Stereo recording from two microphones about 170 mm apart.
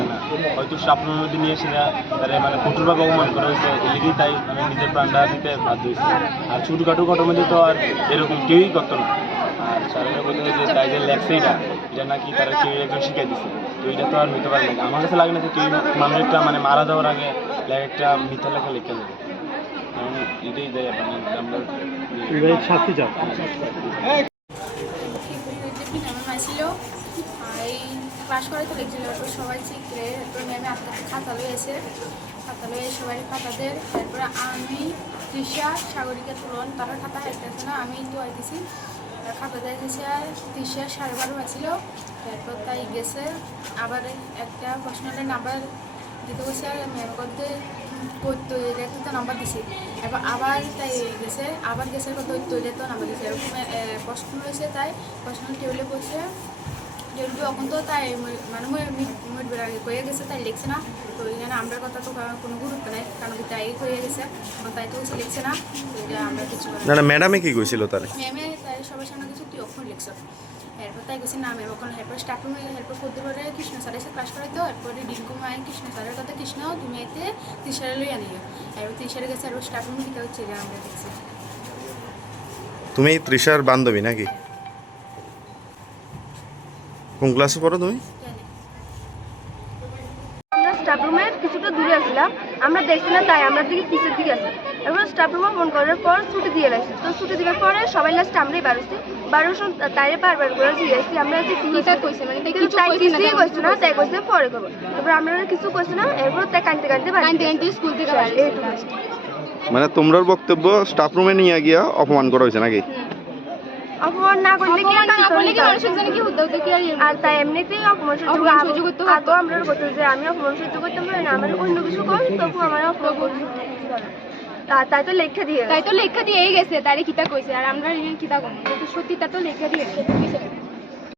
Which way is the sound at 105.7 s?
5° right (ahead or behind).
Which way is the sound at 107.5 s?
15° left (ahead or behind).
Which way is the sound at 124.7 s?
5° right (ahead or behind).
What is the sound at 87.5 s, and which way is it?
Speech, 20° right (ahead or behind).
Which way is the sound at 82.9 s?
20° right (ahead or behind).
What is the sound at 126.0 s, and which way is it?
A woman's voice, 45° left (ahead or behind).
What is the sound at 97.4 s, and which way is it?
Speech, 5° right (ahead or behind).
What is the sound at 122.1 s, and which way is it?
Speech, centre (ahead or behind).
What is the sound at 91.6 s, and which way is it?
Speech, centre (ahead or behind).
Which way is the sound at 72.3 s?
Centre (ahead or behind).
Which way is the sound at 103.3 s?
5° right (ahead or behind).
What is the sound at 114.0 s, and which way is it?
A man's voice, 5° right (ahead or behind).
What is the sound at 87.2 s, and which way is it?
Speech, 15° right (ahead or behind).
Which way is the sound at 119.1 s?
Centre (ahead or behind).